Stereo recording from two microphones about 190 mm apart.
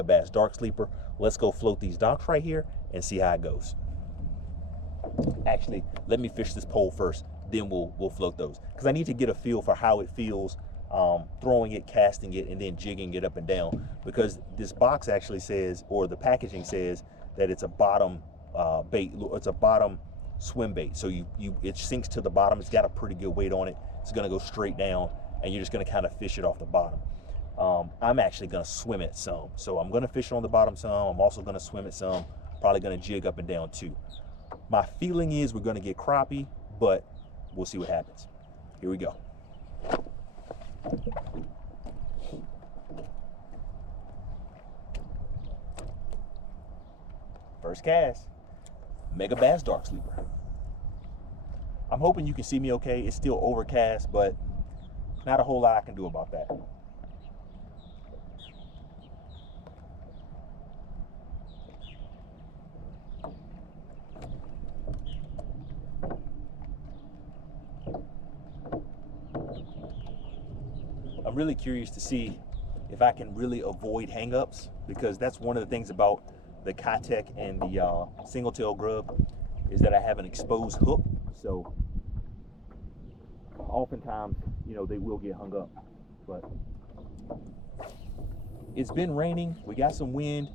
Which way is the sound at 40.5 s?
30° left (ahead or behind).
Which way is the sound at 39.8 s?
25° left (ahead or behind).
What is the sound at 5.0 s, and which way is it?
Speech, 30° left (ahead or behind).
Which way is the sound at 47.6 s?
20° left (ahead or behind).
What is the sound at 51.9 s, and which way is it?
Speech, 25° left (ahead or behind).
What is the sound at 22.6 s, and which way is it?
A man's voice, 25° left (ahead or behind).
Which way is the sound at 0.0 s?
25° left (ahead or behind).